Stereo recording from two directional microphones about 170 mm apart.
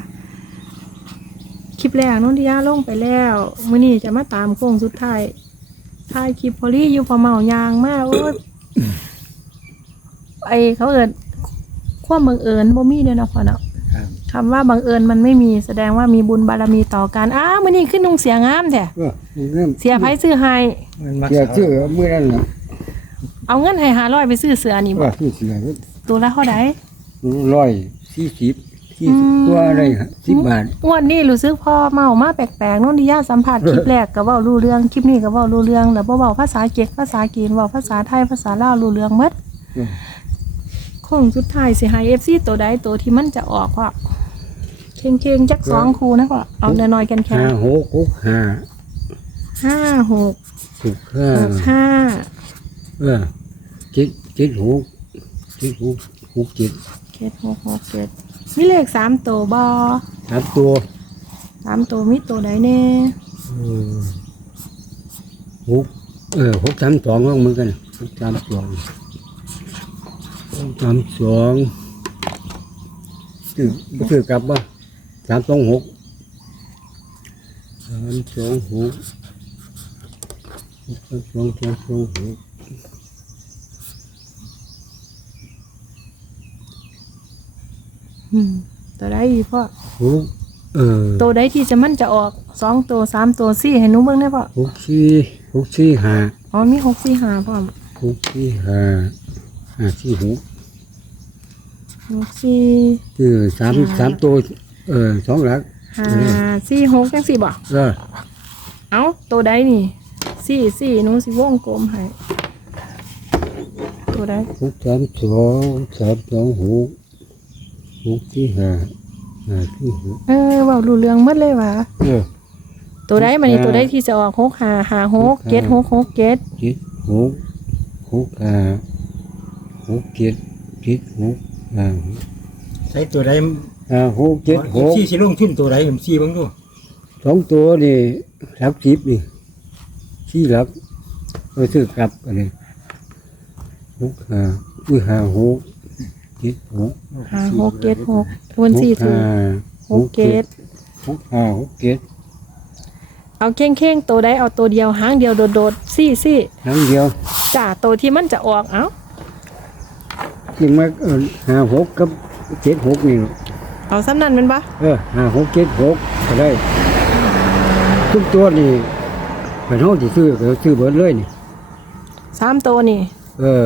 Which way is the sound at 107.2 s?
50° right (ahead or behind).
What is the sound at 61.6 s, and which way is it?
Speech, 35° right (ahead or behind).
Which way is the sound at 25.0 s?
Centre (ahead or behind).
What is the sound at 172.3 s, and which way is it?
Speech, 35° right (ahead or behind).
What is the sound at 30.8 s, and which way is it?
Speech, 25° right (ahead or behind).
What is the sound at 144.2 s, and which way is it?
Speech, 15° left (ahead or behind).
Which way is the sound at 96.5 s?
35° right (ahead or behind).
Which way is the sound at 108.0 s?
30° right (ahead or behind).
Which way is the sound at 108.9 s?
40° right (ahead or behind).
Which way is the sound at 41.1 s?
45° right (ahead or behind).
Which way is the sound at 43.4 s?
35° right (ahead or behind).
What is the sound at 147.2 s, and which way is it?
Speech, 30° right (ahead or behind).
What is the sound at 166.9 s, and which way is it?
Vehicle, 65° right (ahead or behind).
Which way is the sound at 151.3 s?
15° left (ahead or behind).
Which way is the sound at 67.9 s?
30° right (ahead or behind).